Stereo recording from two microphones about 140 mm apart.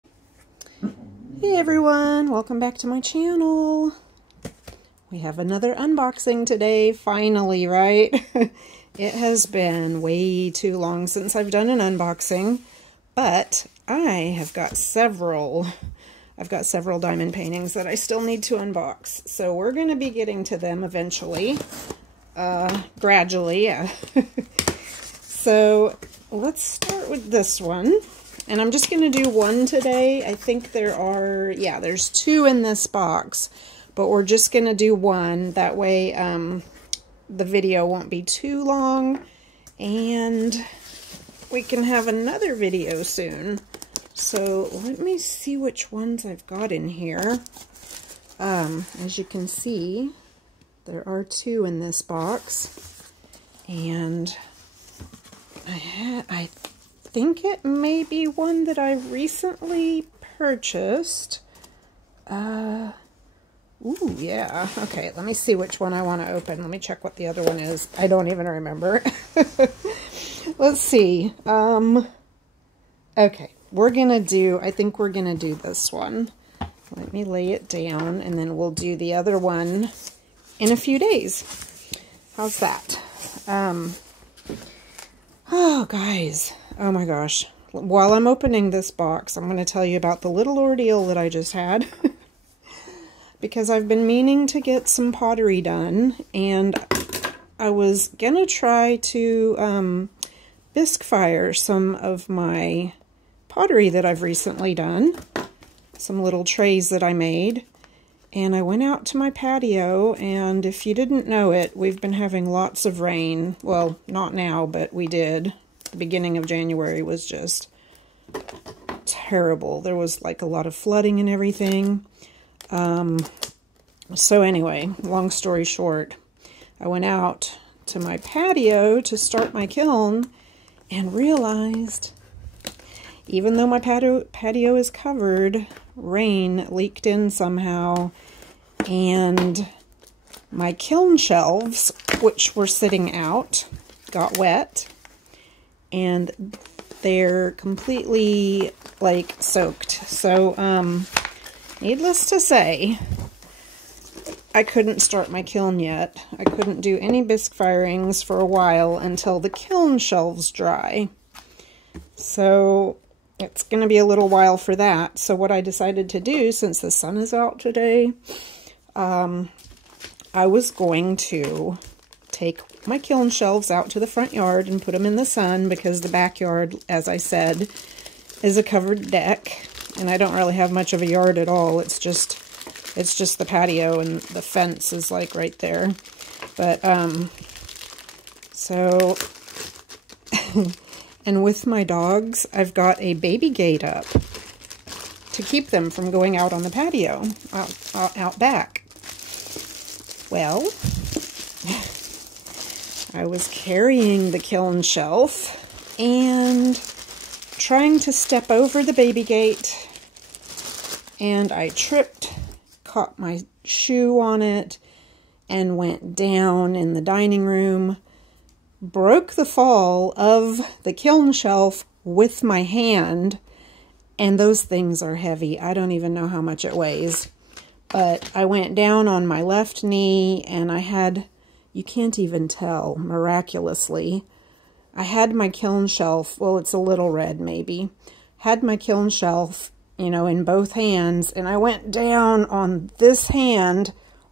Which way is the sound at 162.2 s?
55° right (ahead or behind).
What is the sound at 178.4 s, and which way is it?
Speech, 50° right (ahead or behind).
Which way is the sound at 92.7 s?
45° right (ahead or behind).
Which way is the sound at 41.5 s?
50° right (ahead or behind).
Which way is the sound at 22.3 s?
65° right (ahead or behind).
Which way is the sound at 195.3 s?
50° right (ahead or behind).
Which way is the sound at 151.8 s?
50° right (ahead or behind).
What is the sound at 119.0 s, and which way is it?
Speech, 50° right (ahead or behind).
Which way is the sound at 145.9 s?
50° right (ahead or behind).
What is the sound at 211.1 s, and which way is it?
Speech, 60° right (ahead or behind).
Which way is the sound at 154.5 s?
50° right (ahead or behind).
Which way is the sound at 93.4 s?
50° right (ahead or behind).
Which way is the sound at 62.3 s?
30° right (ahead or behind).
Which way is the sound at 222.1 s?
40° right (ahead or behind).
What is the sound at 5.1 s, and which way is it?
A woman's voice, 40° right (ahead or behind).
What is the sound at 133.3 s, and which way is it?
Speech, 45° right (ahead or behind).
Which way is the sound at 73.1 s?
55° right (ahead or behind).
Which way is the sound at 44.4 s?
45° right (ahead or behind).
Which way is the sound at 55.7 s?
40° right (ahead or behind).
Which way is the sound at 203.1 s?
60° right (ahead or behind).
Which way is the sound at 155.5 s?
50° right (ahead or behind).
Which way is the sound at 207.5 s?
50° right (ahead or behind).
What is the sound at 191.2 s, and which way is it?
Speech, 40° right (ahead or behind).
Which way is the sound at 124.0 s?
50° right (ahead or behind).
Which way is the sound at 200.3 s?
50° right (ahead or behind).